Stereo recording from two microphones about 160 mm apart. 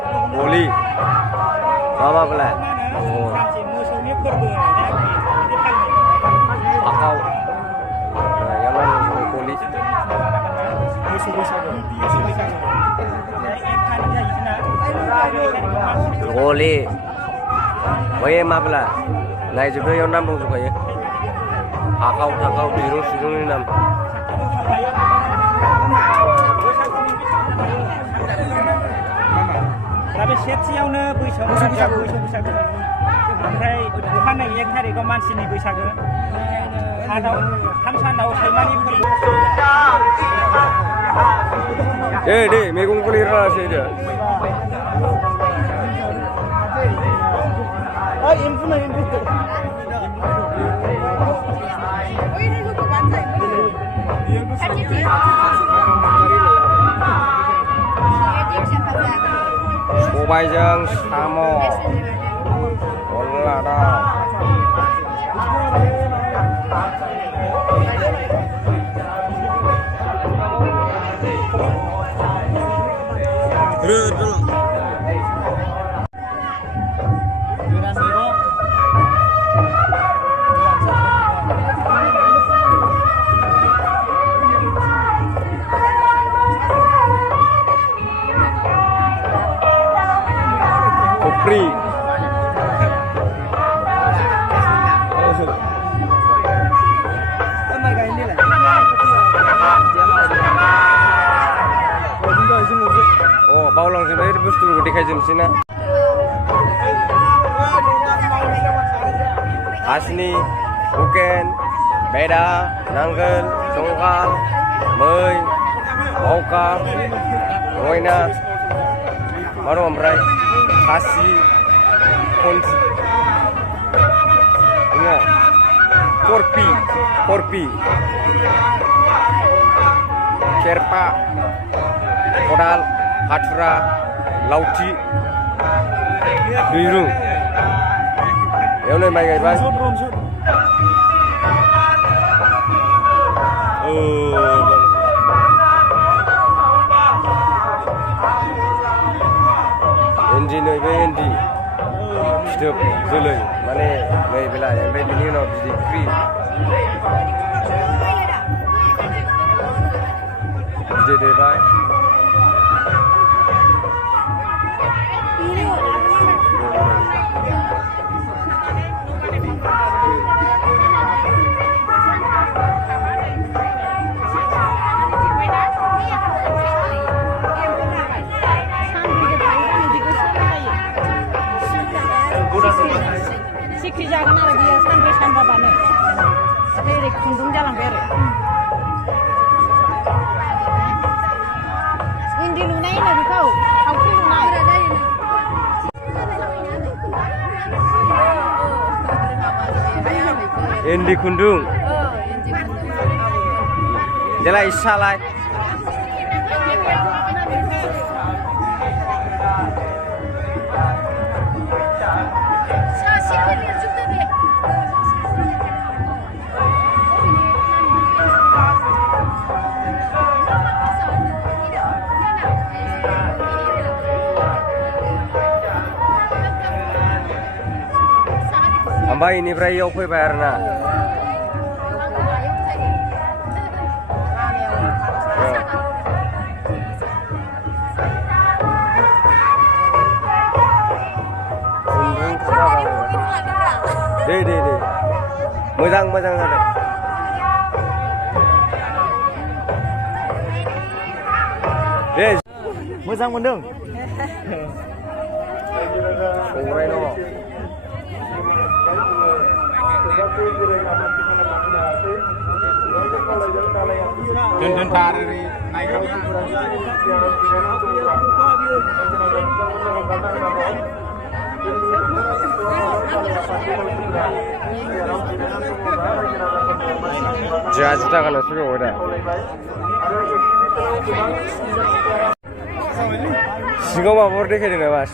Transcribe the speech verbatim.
茉莉，爸爸过来。哦。Akau. Yang lain Moli. Moli. Wei mabla. Nai juga yang enam dong juga ya. Akau akau biru biru ni enam. Tapi setiapnya bisa bisa bisa bisa bisa. Oke, bukan yang hari koman sini bisa ke. Atau hamsan atau semani pun. Eh, deh, megung kulir rasa dia. Ah, info na info. Oh, ini juga bantai. Sambal samo. Olah dah. Betul. Kopri. Oh, baulang sih dari bus tuh dikai jam sini. Asni, bukan, beda, nanggal, songkal, mei, oka, oina, baru amrai, kasih, kunci, ingat, korpi, korpi, kerpa, kodal, hathura, lauti, biru. Yang ni mai gay bang. Oh. Endi ni, endi. Stop, zulai. Mana mai bela, yang mai bini no biji free. Biji deh bang. Sikhi jagan ada dia sampai sampai mana? Sampai kundung jalan beri. Indi lunai nak kau, kau pun lunai. Indi kundung. Jalan isalah. Ambai ini berai yau kue bayar na. Deh deh deh, mudang mudang ada. Deh, mudang mudang. Sungguh no. Dan dan hari naik Jazz tak kan sudah ada. Singo mah borde kiri na mas.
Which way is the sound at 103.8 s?
5° right (ahead or behind).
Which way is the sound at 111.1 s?
15° right (ahead or behind).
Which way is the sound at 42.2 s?
Centre (ahead or behind).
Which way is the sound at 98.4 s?
5° right (ahead or behind).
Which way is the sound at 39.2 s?
Centre (ahead or behind).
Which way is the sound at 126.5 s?
90° right.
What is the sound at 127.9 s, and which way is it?
Music, 90° right.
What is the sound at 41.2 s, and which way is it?
Music, 15° right (ahead or behind).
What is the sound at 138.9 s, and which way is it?
Speech, 5° left (ahead or behind).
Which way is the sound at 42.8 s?
15° right (ahead or behind).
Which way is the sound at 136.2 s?
90° right.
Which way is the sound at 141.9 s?
90° right.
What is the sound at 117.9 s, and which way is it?
Speech, centre (ahead or behind).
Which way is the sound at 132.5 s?
Centre (ahead or behind).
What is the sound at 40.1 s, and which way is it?
A man's voice, 20° right (ahead or behind).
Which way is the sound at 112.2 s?
Centre (ahead or behind).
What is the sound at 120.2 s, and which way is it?
Music, 90° right.